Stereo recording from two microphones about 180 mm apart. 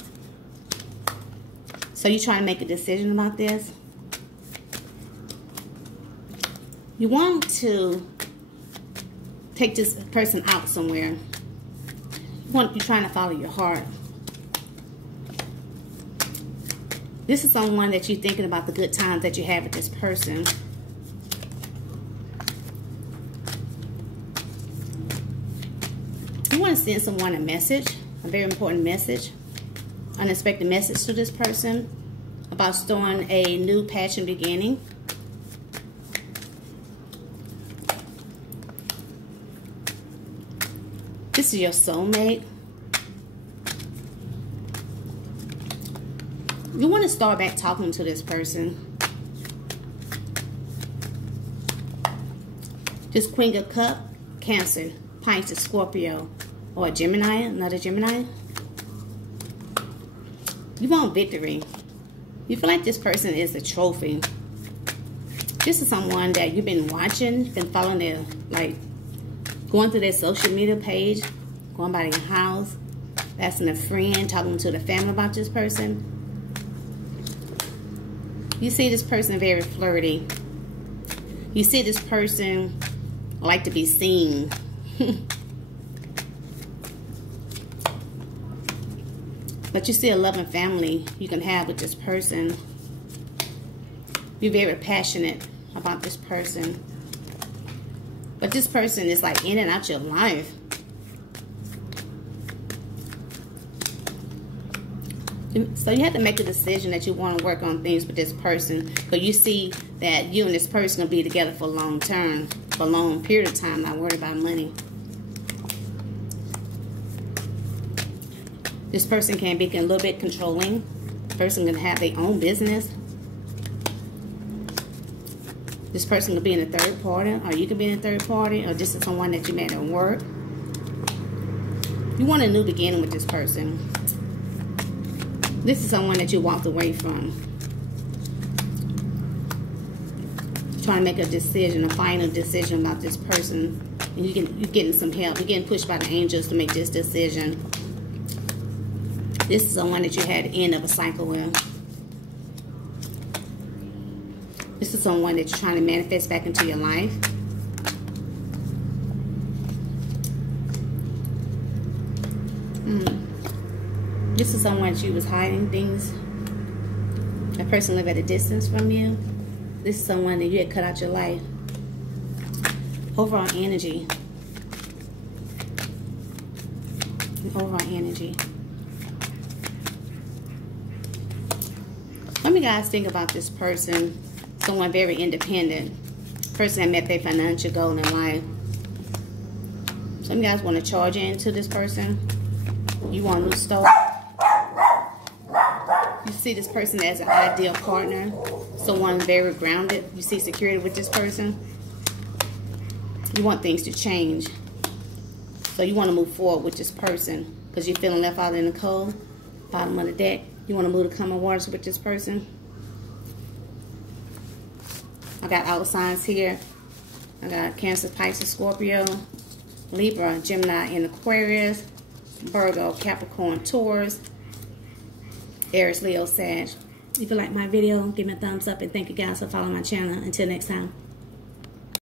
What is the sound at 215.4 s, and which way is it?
Speech, 45° right (ahead or behind).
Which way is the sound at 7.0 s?
40° right (ahead or behind).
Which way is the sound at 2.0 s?
40° right (ahead or behind).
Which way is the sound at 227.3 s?
40° right (ahead or behind).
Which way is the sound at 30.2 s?
45° right (ahead or behind).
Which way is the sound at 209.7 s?
50° right (ahead or behind).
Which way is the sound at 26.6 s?
45° right (ahead or behind).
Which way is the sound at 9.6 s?
45° right (ahead or behind).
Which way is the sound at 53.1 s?
45° right (ahead or behind).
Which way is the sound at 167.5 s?
50° right (ahead or behind).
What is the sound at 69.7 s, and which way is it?
A woman's voice, 45° right (ahead or behind).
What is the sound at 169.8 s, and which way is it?
A woman's voice, 50° right (ahead or behind).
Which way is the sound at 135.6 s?
45° right (ahead or behind).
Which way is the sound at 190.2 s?
45° right (ahead or behind).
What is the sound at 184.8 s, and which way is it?
A woman's voice, 50° right (ahead or behind).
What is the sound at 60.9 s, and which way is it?
A woman's voice, 45° right (ahead or behind).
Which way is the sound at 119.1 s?
45° right (ahead or behind).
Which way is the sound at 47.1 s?
45° right (ahead or behind).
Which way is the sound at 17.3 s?
40° right (ahead or behind).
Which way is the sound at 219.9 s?
50° right (ahead or behind).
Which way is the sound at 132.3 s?
45° right (ahead or behind).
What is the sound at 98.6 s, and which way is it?
Speech, 45° right (ahead or behind).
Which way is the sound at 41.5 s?
45° right (ahead or behind).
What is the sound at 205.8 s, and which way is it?
Speech, 40° right (ahead or behind).